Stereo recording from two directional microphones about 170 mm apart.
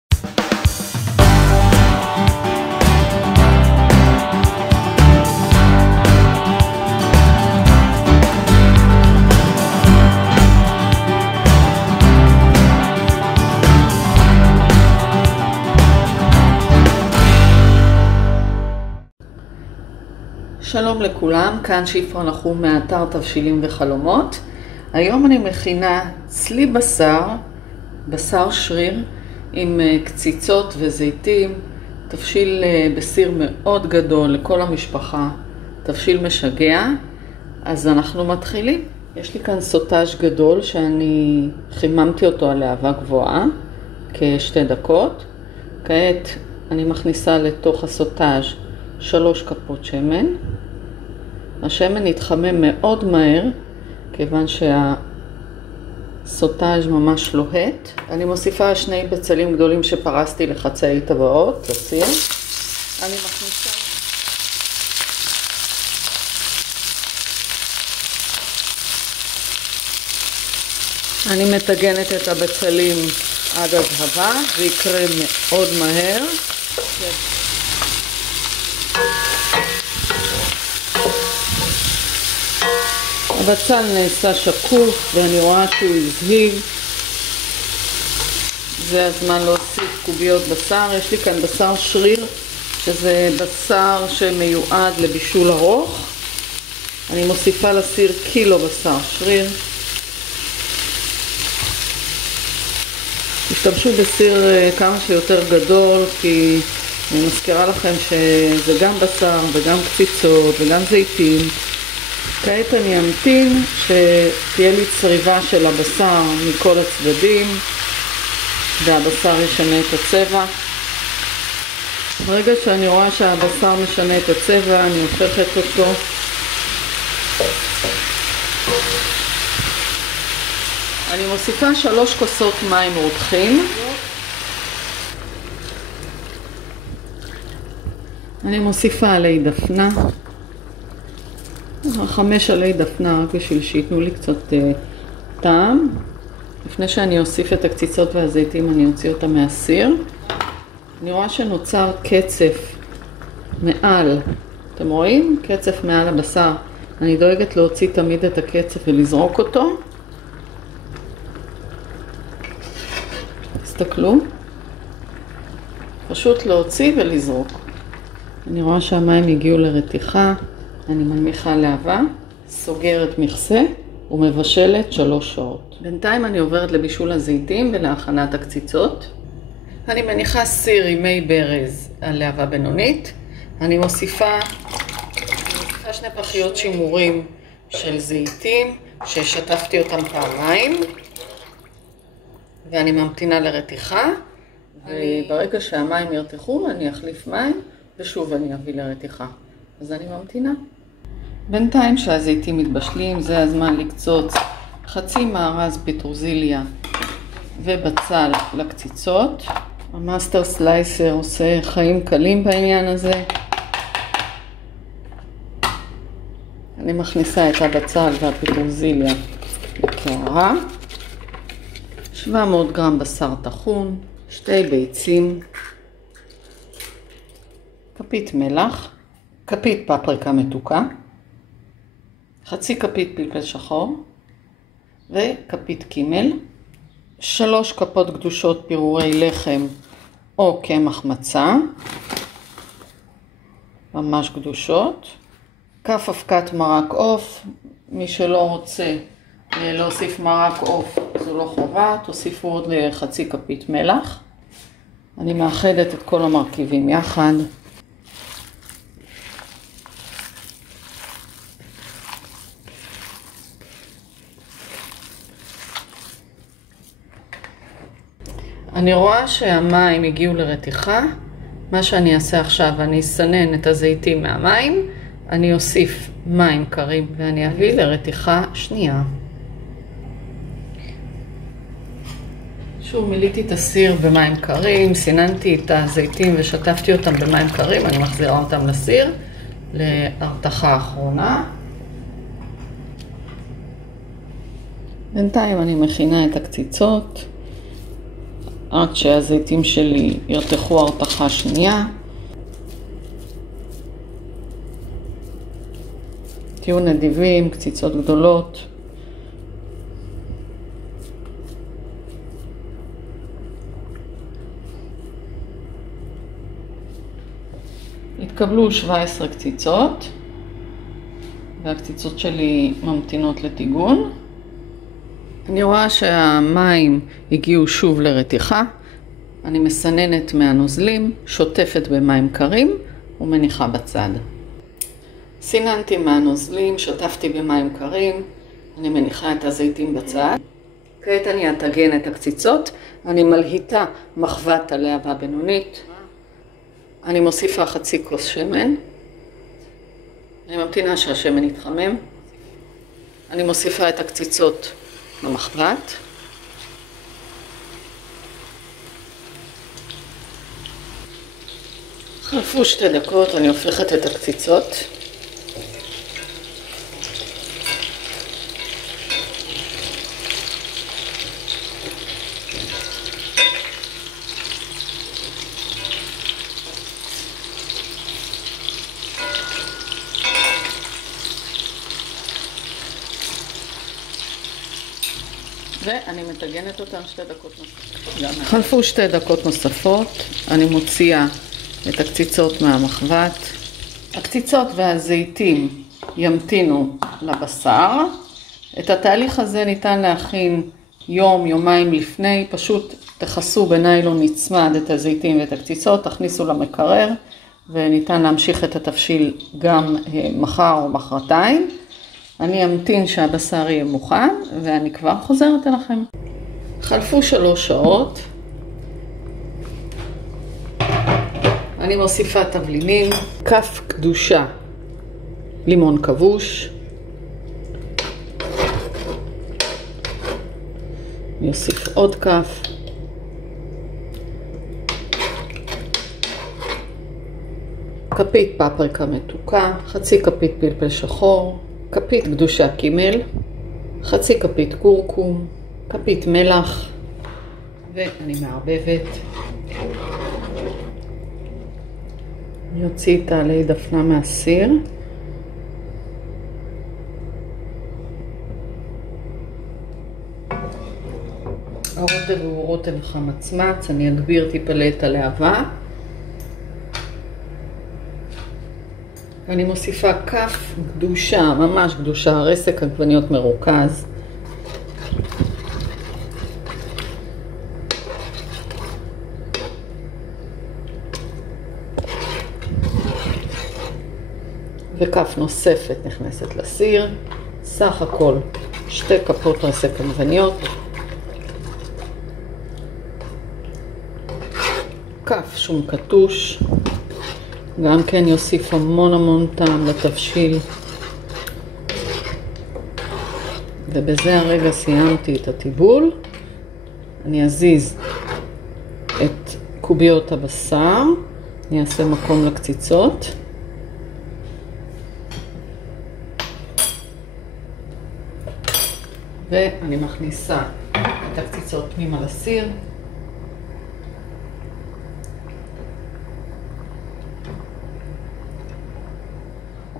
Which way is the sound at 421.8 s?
65° right (ahead or behind).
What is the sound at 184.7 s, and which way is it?
Water, 5° right (ahead or behind).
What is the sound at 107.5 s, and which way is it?
Frying, 60° right (ahead or behind).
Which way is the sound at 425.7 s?
35° right (ahead or behind).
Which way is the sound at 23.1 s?
30° right (ahead or behind).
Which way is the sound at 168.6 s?
40° right (ahead or behind).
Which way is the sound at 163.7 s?
35° right (ahead or behind).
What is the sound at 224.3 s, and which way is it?
Speech, 20° right (ahead or behind).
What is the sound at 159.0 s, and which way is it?
Speech, 25° right (ahead or behind).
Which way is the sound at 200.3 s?
20° right (ahead or behind).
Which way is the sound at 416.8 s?
55° right (ahead or behind).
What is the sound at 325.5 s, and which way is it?
Speech, 30° left (ahead or behind).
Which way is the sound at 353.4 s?
50° left (ahead or behind).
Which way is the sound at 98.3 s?
70° right (ahead or behind).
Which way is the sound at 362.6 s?
35° left (ahead or behind).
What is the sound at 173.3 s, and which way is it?
Speech, 25° right (ahead or behind).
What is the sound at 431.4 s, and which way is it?
Speech, 40° right (ahead or behind).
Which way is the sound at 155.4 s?
50° right (ahead or behind).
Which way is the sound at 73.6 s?
15° right (ahead or behind).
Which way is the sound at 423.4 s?
40° right (ahead or behind).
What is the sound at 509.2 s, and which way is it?
A woman's voice, 40° right (ahead or behind).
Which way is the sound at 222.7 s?
Centre (ahead or behind).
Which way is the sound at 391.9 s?
65° left (ahead or behind).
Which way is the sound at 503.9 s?
50° right (ahead or behind).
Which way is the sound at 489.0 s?
40° right (ahead or behind).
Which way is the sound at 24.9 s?
5° right (ahead or behind).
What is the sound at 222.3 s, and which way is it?
Speech, 10° right (ahead or behind).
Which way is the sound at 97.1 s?
55° right (ahead or behind).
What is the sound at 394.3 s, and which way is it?
A woman's voice, 10° right (ahead or behind).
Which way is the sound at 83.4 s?
35° right (ahead or behind).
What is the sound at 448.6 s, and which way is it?
A woman's voice, 65° right (ahead or behind).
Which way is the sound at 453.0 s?
55° right (ahead or behind).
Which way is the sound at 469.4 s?
50° right (ahead or behind).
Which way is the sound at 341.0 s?
15° left (ahead or behind).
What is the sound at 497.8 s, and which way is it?
Speech, 35° right (ahead or behind).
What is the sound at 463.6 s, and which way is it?
Speech, 60° right (ahead or behind).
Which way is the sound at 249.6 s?
55° right (ahead or behind).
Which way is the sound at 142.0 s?
50° right (ahead or behind).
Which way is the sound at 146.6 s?
30° right (ahead or behind).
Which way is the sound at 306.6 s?
15° right (ahead or behind).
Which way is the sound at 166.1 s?
30° right (ahead or behind).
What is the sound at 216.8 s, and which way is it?
Speech, 25° right (ahead or behind).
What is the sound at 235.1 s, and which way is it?
A woman's voice, 5° left (ahead or behind).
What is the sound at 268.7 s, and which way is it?
A woman's voice, 50° left (ahead or behind).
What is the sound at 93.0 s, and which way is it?
Frying, 30° right (ahead or behind).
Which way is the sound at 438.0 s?
20° right (ahead or behind).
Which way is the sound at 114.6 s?
45° right (ahead or behind).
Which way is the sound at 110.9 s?
55° right (ahead or behind).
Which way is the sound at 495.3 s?
20° right (ahead or behind).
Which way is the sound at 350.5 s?
45° left (ahead or behind).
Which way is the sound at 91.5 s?
60° right (ahead or behind).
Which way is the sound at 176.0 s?
15° right (ahead or behind).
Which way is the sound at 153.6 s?
55° right (ahead or behind).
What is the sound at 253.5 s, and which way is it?
Speech, 30° right (ahead or behind).